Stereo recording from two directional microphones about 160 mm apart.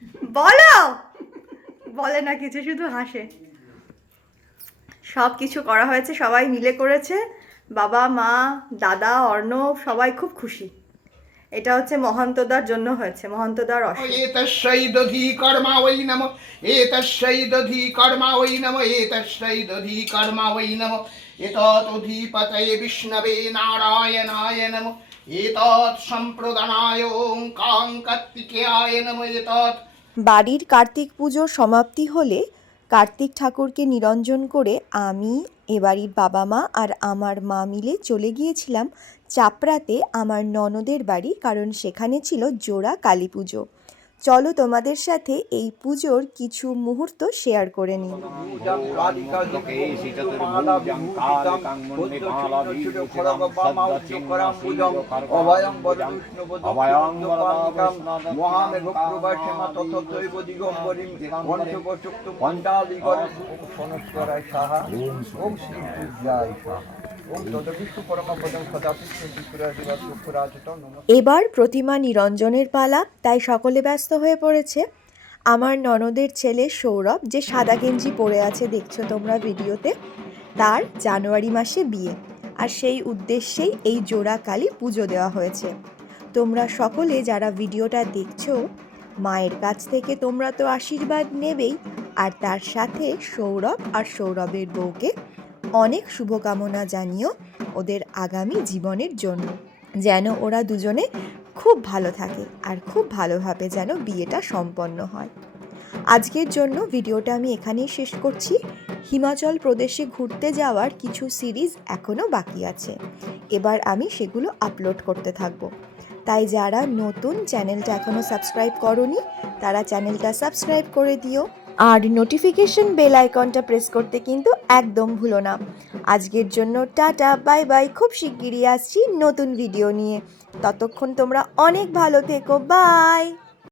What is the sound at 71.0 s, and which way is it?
A woman's voice, 20° left (ahead or behind).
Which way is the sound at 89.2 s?
20° left (ahead or behind).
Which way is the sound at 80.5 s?
15° left (ahead or behind).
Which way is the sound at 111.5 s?
20° left (ahead or behind).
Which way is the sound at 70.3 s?
40° right (ahead or behind).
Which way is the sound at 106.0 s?
20° left (ahead or behind).